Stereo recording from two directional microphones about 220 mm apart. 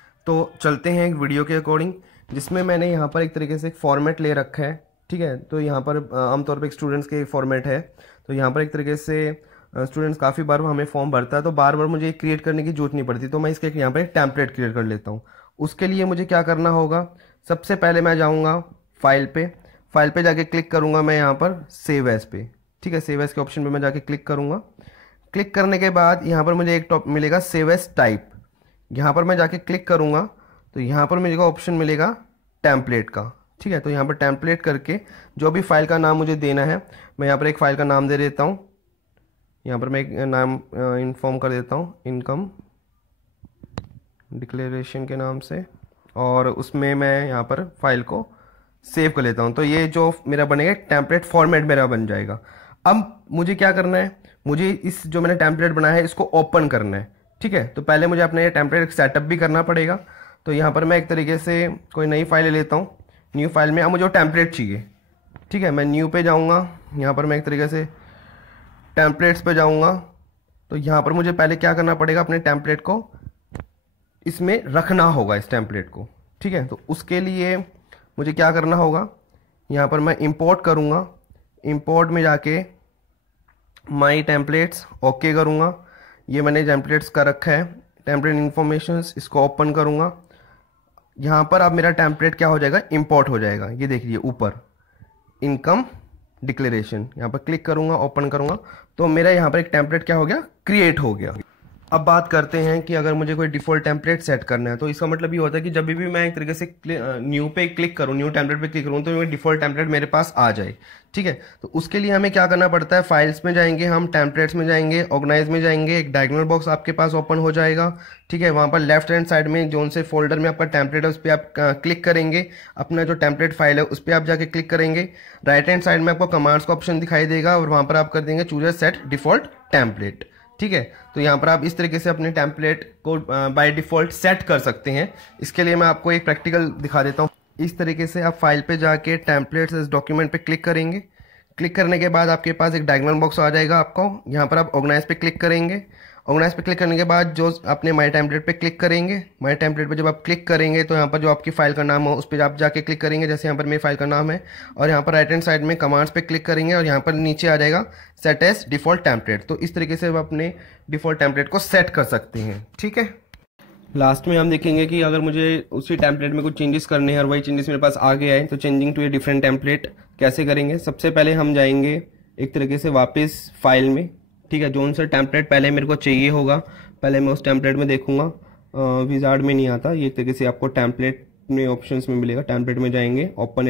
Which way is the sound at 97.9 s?
55° left (ahead or behind).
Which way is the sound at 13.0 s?
75° left (ahead or behind).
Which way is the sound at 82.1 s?
70° left (ahead or behind).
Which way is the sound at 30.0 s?
65° left (ahead or behind).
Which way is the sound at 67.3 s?
75° left (ahead or behind).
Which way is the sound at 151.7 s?
55° left (ahead or behind).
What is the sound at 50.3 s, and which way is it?
A man's voice, 70° left (ahead or behind).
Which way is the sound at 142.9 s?
50° left (ahead or behind).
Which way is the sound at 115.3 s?
70° left (ahead or behind).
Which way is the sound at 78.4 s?
75° left (ahead or behind).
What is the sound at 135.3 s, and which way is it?
Speech, 70° left (ahead or behind).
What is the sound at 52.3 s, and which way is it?
Speech, 30° left (ahead or behind).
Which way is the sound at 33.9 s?
70° left (ahead or behind).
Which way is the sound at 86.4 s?
80° left.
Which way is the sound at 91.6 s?
70° left (ahead or behind).